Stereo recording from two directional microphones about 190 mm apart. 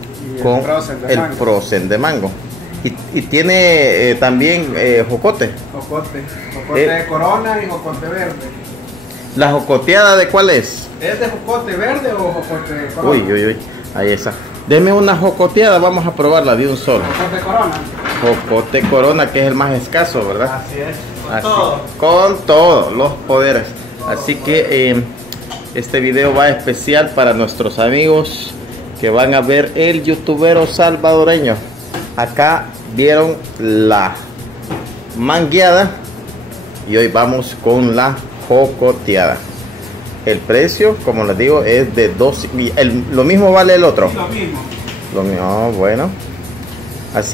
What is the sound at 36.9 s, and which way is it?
Speech, 25° right (ahead or behind).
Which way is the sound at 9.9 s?
20° right (ahead or behind).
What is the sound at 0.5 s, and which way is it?
Speech, 20° right (ahead or behind).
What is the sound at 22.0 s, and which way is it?
Speech, 25° right (ahead or behind).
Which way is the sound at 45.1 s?
15° right (ahead or behind).